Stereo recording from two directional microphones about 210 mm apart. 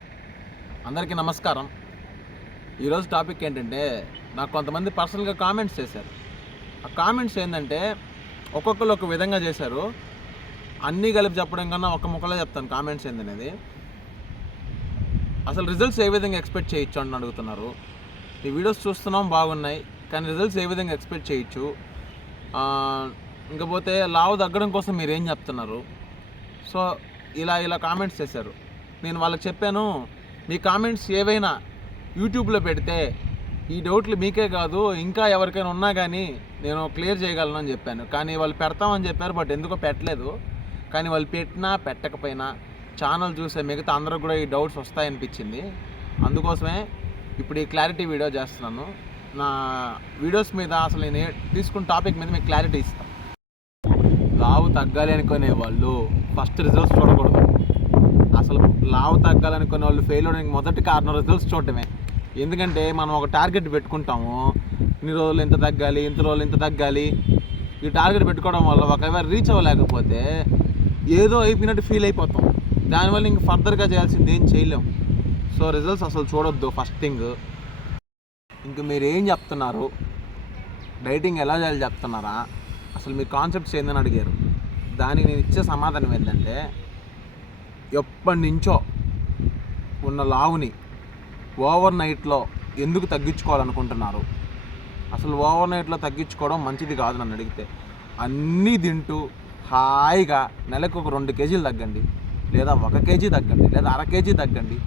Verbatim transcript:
అందరికీ నమస్కారం. ఈరోజు టాపిక్ ఏంటంటే, నాకు కొంతమంది పర్సనల్గా కామెంట్స్ చేశారు. ఆ కామెంట్స్ ఏంటంటే ఒక్కొక్కరు ఒక విధంగా చేశారు. అన్నీ కలిపి చెప్పడం కన్నా ఒక ముక్కలో చెప్తాను కామెంట్స్ ఏందనేది. అసలు రిజల్ట్స్ ఏ విధంగా ఎక్స్పెక్ట్ చేయొచ్చు అని అడుగుతున్నారు. ఈ వీడియోస్ చూస్తున్నాం బాగున్నాయి, కానీ రిజల్ట్స్ ఏ విధంగా ఎక్స్పెక్ట్ చేయొచ్చు, ఇంకపోతే లావు తగ్గడం కోసం మీరు ఏం చెప్తున్నారు, సో ఇలా ఇలా కామెంట్స్ చేశారు. నేను వాళ్ళకి చెప్పాను, మీ కామెంట్స్ ఏవైనా యూట్యూబ్లో పెడితే ఈ డౌట్లు మీకే కాదు ఇంకా ఎవరికైనా ఉన్నా కానీ నేను క్లియర్ చేయగలను అని చెప్పాను. కానీ వాళ్ళు పెడతామని చెప్పారు, బట్ ఎందుకో పెట్టలేదు. కానీ వాళ్ళు పెట్టినా పెట్టకపోయినా ఛానల్ చూసే మిగతా అందరూ కూడా ఈ డౌట్స్ వస్తాయనిపించింది. అందుకోసమే ఇప్పుడు ఈ క్లారిటీ వీడియో చేస్తున్నాను. నా వీడియోస్ మీద అసలు నేను తీసుకున్న టాపిక్ మీద మీకు క్లారిటీ ఇస్తాను. లావు తగ్గాలి అనుకునే వాళ్ళు ఫస్ట్ రిజల్ట్స్ చూడకూడదు. అసలు లావు తగ్గాలనుకునే వాళ్ళు ఫెయిల్ అవడానికి మొదటి కారణం రిజల్ట్స్ చూడటమే. ఎందుకంటే మనం ఒక టార్గెట్ పెట్టుకుంటాము, ఇన్ని రోజులు ఇంత తగ్గాలి, ఇంత రోజులు ఇంత తగ్గాలి. ఈ టార్గెట్ పెట్టుకోవడం వల్ల ఒకవేళ రీచ్ అవ్వలేకపోతే ఏదో అయిపోయినట్టు ఫీల్ అయిపోతాం. దానివల్ల ఇంక ఫర్దర్గా చేయాల్సింది ఏం చేయలేం. సో రిజల్ట్స్ అసలు చూడొద్దు ఫస్ట్ థింగ్. ఇంక మీరు ఏం చెప్తున్నారు, డైటింగ్ ఎలా చేయాలి చెప్తున్నారా, అసలు మీ కాన్సెప్ట్స్ ఏందని అడిగారు. దానికి నేను ఇచ్చే సమాధానం ఏంటంటే, ఎప్పటి నుంచో ఉన్న లావుని ఓవర్ నైట్లో ఎందుకు తగ్గించుకోవాలనుకుంటున్నారు? అసలు ఓవర్ నైట్లో తగ్గించుకోవడం మంచిది కాదు నన్ను అడిగితే. అన్నీ తింటూ హాయిగా నెలకు ఒక రెండు కేజీలు తగ్గండి, లేదా ఒక కేజీ తగ్గండి, లేదా అర కేజీ తగ్గండి.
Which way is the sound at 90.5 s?
25° left (ahead or behind).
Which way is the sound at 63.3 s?
5° left (ahead or behind).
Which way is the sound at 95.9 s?
25° left (ahead or behind).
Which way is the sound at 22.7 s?
30° left (ahead or behind).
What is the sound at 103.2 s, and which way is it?
Speech, 25° left (ahead or behind).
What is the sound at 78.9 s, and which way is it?
Speech, 30° left (ahead or behind).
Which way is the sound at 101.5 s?
25° left (ahead or behind).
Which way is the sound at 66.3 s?
5° left (ahead or behind).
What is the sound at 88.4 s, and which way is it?
Speech, 30° left (ahead or behind).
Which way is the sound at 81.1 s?
25° left (ahead or behind).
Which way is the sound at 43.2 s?
25° left (ahead or behind).